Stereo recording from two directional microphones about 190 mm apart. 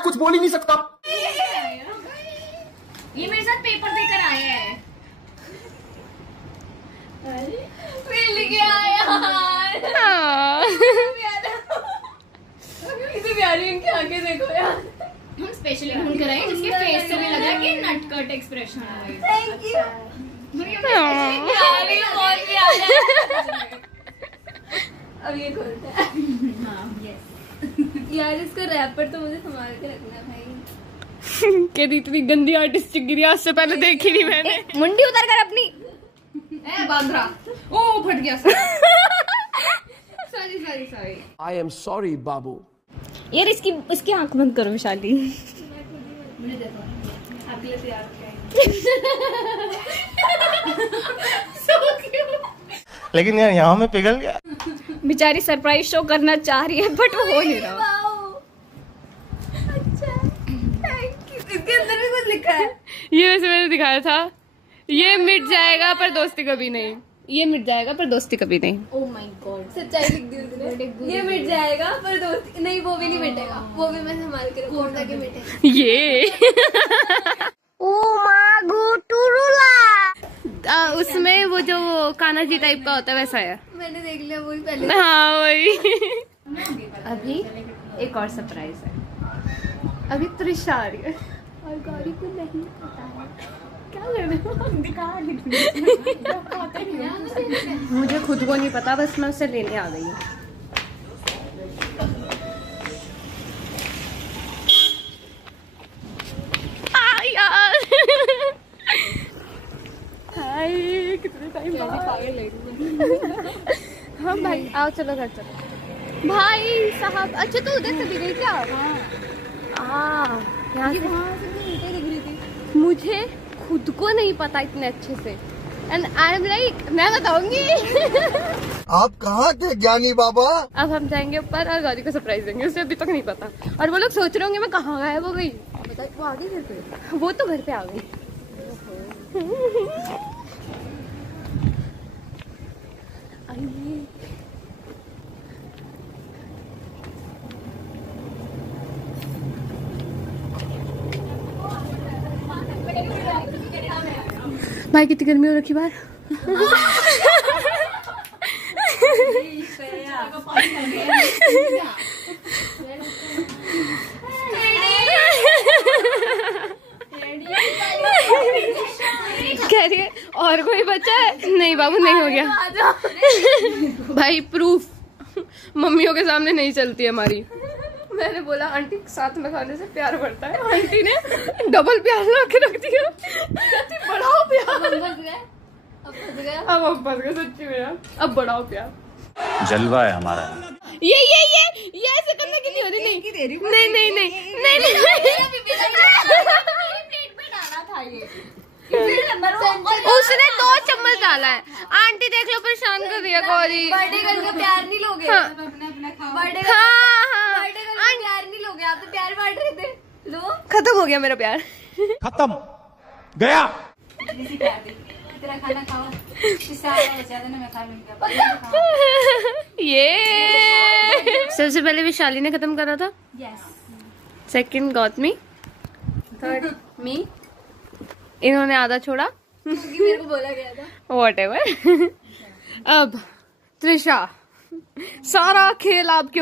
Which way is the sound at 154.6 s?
10° left (ahead or behind).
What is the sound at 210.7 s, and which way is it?
A woman's voice, 15° left (ahead or behind).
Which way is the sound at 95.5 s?
Centre (ahead or behind).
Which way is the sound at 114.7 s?
Centre (ahead or behind).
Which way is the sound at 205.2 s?
5° left (ahead or behind).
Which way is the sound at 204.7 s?
15° right (ahead or behind).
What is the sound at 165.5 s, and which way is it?
Snicker, centre (ahead or behind).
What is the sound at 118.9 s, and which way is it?
Boat, 60° right (ahead or behind).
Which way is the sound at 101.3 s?
10° left (ahead or behind).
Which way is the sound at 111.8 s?
30° left (ahead or behind).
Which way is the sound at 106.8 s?
5° left (ahead or behind).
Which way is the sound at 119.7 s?
10° right (ahead or behind).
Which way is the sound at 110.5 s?
10° right (ahead or behind).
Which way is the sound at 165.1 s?
10° left (ahead or behind).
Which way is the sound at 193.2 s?
45° left (ahead or behind).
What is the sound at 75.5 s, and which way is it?
Speech, 10° left (ahead or behind).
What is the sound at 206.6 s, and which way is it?
Child singing, 10° left (ahead or behind).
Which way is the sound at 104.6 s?
40° left (ahead or behind).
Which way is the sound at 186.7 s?
15° right (ahead or behind).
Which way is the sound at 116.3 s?
5° right (ahead or behind).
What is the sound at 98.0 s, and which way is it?
A woman's voice, 5° left (ahead or behind).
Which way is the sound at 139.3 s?
10° right (ahead or behind).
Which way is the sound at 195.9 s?
15° left (ahead or behind).